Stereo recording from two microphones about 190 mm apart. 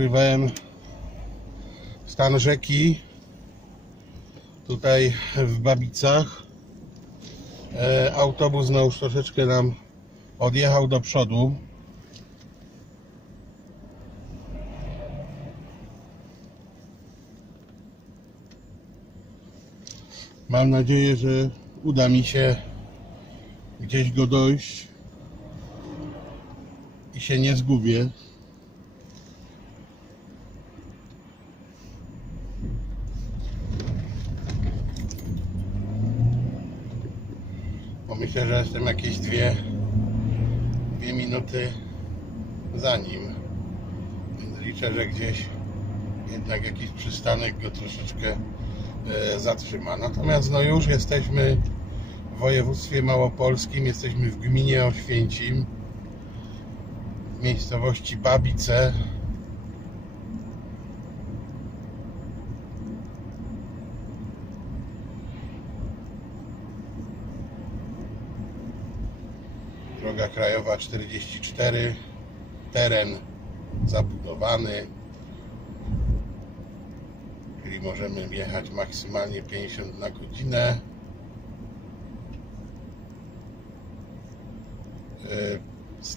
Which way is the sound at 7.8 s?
20° right (ahead or behind).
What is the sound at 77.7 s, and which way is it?
Speech, 20° right (ahead or behind).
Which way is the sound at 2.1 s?
20° right (ahead or behind).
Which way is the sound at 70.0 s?
20° right (ahead or behind).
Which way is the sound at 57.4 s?
20° right (ahead or behind).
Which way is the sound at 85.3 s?
20° right (ahead or behind).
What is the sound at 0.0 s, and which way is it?
A man's voice, 25° right (ahead or behind).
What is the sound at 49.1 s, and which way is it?
Speech, 20° right (ahead or behind).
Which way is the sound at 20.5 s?
30° right (ahead or behind).